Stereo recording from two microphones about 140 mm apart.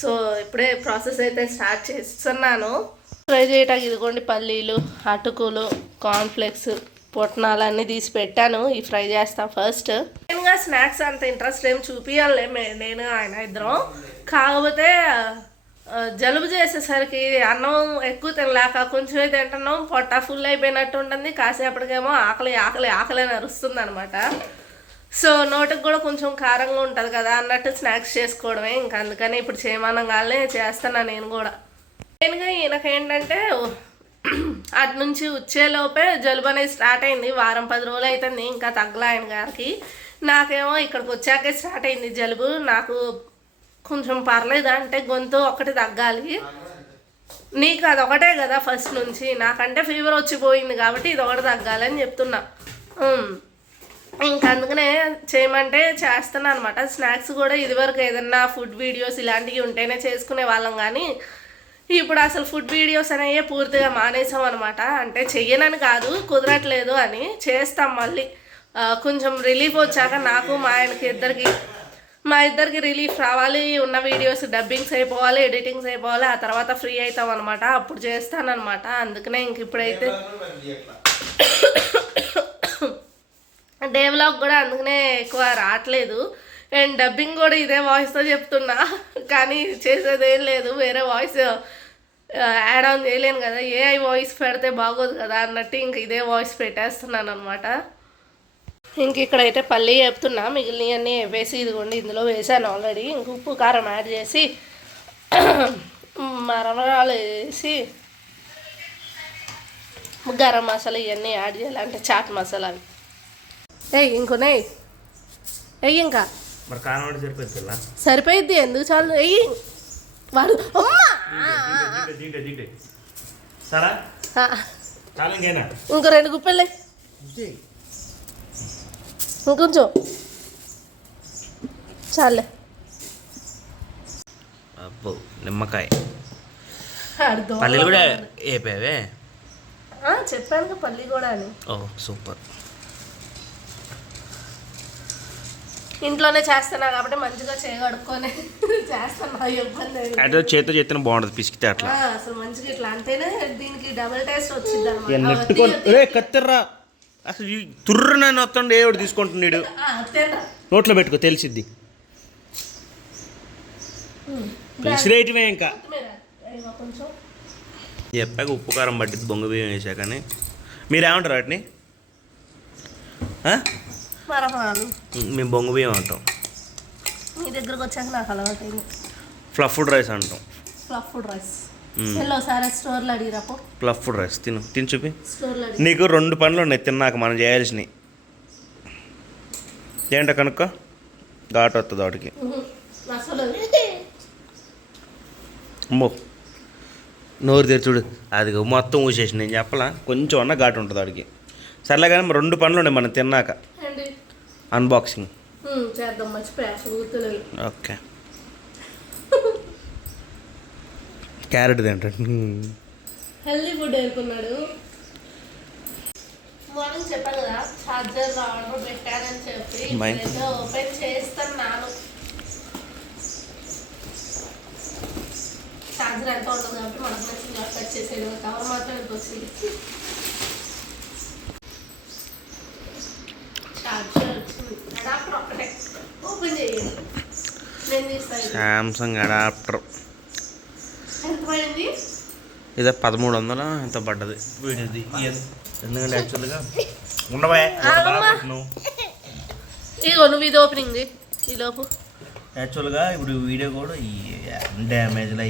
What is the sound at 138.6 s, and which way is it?
A man's voice, 30° left (ahead or behind).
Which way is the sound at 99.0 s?
Centre (ahead or behind).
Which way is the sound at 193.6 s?
90° left.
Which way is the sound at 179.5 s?
Centre (ahead or behind).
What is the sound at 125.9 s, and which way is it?
Speech, 15° right (ahead or behind).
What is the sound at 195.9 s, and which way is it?
A man's voice, 15° left (ahead or behind).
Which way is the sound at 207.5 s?
35° left (ahead or behind).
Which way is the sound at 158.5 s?
20° left (ahead or behind).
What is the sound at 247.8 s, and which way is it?
A man's voice, 15° left (ahead or behind).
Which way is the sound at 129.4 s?
30° right (ahead or behind).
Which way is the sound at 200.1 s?
45° left (ahead or behind).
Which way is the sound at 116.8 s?
5° left (ahead or behind).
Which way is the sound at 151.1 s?
20° left (ahead or behind).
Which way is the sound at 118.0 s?
40° right (ahead or behind).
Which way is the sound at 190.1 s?
15° left (ahead or behind).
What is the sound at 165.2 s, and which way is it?
A man's voice, 75° left (ahead or behind).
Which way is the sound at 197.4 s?
30° left (ahead or behind).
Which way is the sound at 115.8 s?
40° right (ahead or behind).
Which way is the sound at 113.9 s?
30° right (ahead or behind).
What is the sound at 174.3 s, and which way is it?
Speech, centre (ahead or behind).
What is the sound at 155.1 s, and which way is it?
A man's voice, 90° left.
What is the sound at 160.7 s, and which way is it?
A man's voice, 90° left.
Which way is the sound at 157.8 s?
Centre (ahead or behind).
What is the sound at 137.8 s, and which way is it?
A man's voice, 40° left (ahead or behind).